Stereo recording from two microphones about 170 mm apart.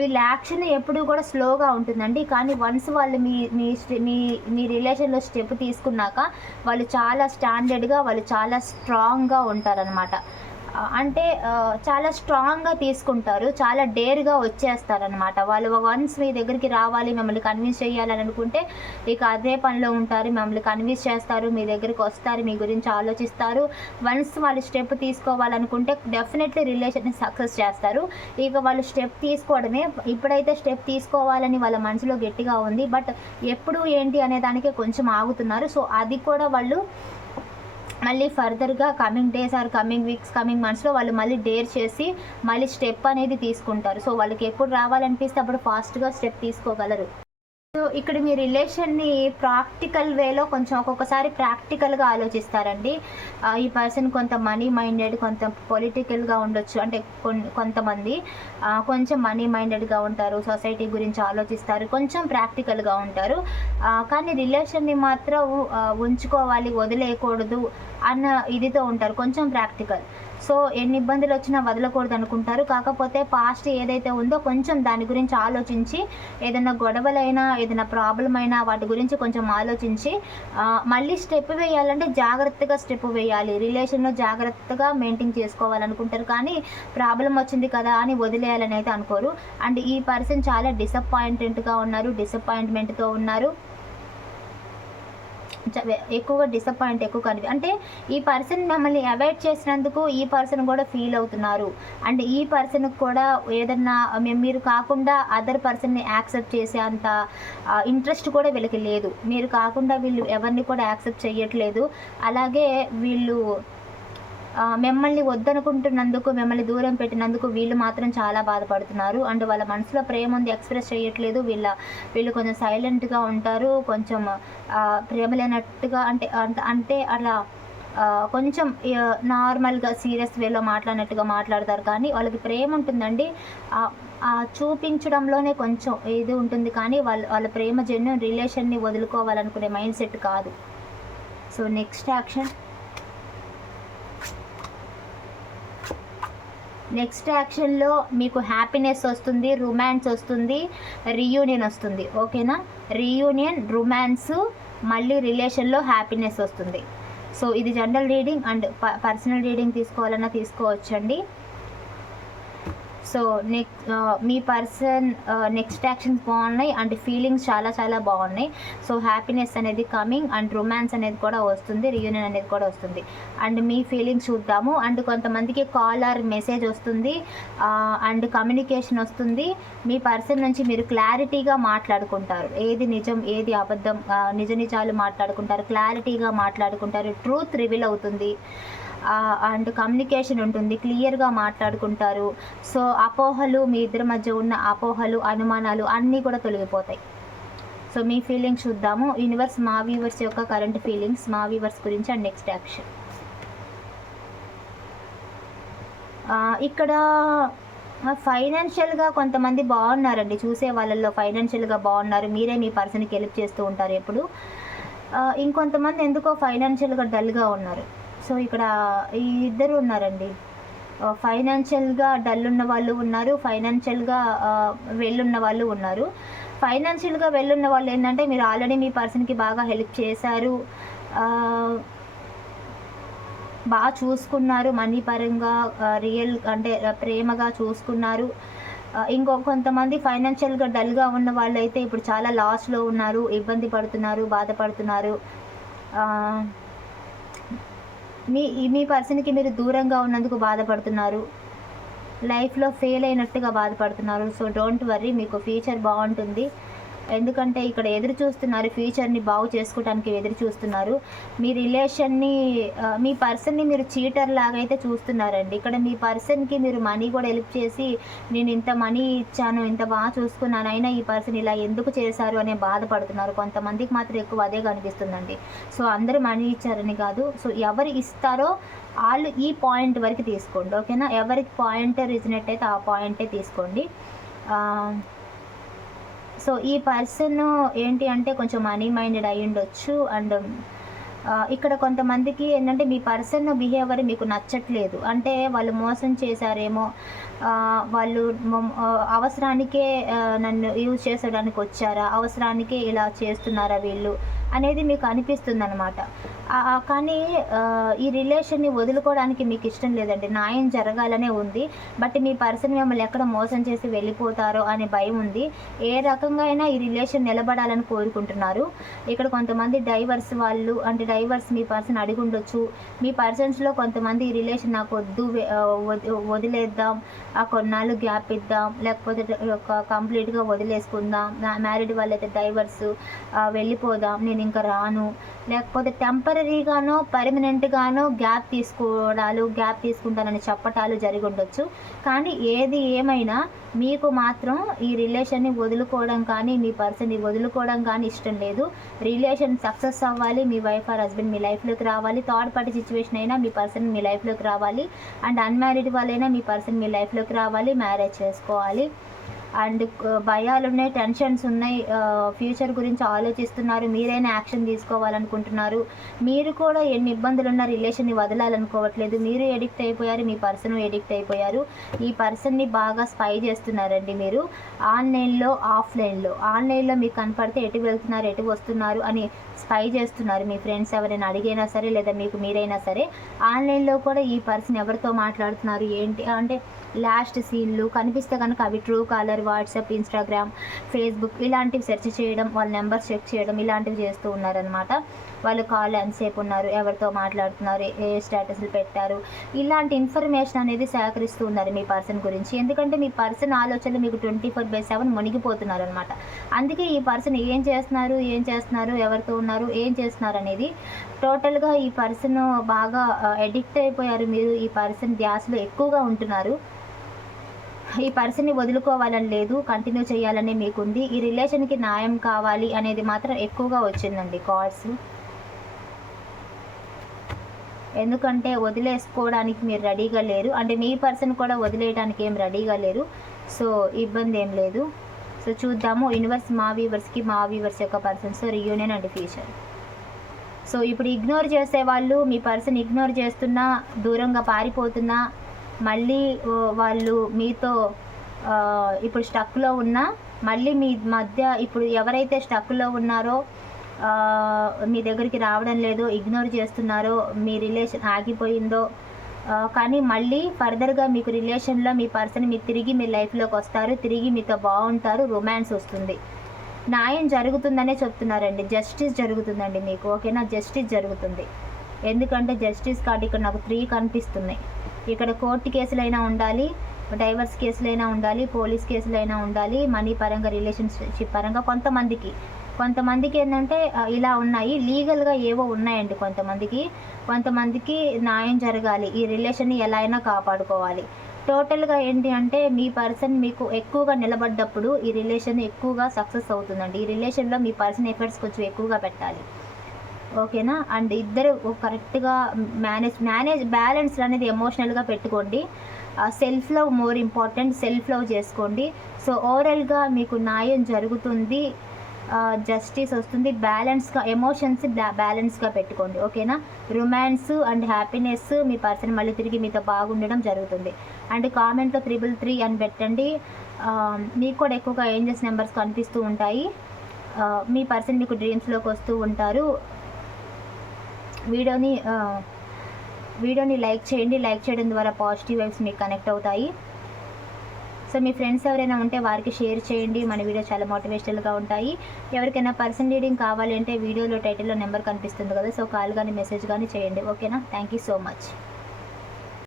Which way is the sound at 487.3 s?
10° right (ahead or behind).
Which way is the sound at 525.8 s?
10° right (ahead or behind).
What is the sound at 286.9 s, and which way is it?
A woman's voice, 10° right (ahead or behind).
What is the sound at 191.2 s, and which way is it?
A woman's voice, 5° right (ahead or behind).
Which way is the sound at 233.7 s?
10° right (ahead or behind).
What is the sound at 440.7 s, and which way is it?
A woman's voice, 10° right (ahead or behind).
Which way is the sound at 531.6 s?
10° right (ahead or behind).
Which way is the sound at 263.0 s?
10° right (ahead or behind).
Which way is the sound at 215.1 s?
10° right (ahead or behind).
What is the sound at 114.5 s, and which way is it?
A woman's voice, 5° right (ahead or behind).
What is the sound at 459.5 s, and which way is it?
A woman's voice, 10° right (ahead or behind).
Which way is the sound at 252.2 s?
10° right (ahead or behind).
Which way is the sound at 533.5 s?
10° right (ahead or behind).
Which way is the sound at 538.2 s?
10° right (ahead or behind).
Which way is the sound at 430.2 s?
10° right (ahead or behind).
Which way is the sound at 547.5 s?
10° right (ahead or behind).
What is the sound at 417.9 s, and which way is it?
A woman's voice, 15° right (ahead or behind).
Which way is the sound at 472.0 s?
10° right (ahead or behind).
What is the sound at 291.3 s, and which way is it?
A woman's voice, 10° right (ahead or behind).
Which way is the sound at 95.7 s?
5° right (ahead or behind).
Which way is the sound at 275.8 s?
10° right (ahead or behind).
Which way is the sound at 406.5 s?
10° right (ahead or behind).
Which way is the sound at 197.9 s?
5° right (ahead or behind).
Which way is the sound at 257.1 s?
10° right (ahead or behind).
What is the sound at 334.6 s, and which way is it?
A woman's voice, 10° right (ahead or behind).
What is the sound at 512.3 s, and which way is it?
A woman's voice, 10° right (ahead or behind).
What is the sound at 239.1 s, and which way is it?
A woman's voice, 10° right (ahead or behind).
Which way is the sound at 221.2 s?
10° right (ahead or behind).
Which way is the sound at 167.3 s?
5° right (ahead or behind).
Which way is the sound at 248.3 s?
10° right (ahead or behind).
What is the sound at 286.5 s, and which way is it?
A woman's voice, 10° right (ahead or behind).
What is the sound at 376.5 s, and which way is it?
A woman's voice, 15° right (ahead or behind).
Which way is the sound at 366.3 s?
10° right (ahead or behind).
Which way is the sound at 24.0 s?
5° right (ahead or behind).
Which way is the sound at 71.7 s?
5° right (ahead or behind).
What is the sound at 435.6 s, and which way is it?
A woman's voice, 10° right (ahead or behind).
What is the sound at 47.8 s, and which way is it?
A woman's voice, 5° right (ahead or behind).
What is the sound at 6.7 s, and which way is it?
A woman's voice, 5° right (ahead or behind).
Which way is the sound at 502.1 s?
10° right (ahead or behind).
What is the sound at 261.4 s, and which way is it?
A woman's voice, 10° right (ahead or behind).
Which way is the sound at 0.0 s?
10° right (ahead or behind).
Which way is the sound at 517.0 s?
10° right (ahead or behind).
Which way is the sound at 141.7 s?
15° right (ahead or behind).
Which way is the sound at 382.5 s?
10° right (ahead or behind).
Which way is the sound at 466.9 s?
10° right (ahead or behind).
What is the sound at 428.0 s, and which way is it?
A woman's voice, 10° right (ahead or behind).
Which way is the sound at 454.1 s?
10° right (ahead or behind).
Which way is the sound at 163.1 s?
5° right (ahead or behind).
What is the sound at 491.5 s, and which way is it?
A woman's voice, 10° right (ahead or behind).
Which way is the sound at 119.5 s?
5° right (ahead or behind).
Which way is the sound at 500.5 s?
10° right (ahead or behind).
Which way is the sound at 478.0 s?
10° right (ahead or behind).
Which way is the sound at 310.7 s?
10° right (ahead or behind).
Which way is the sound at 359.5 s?
10° right (ahead or behind).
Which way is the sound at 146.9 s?
15° right (ahead or behind).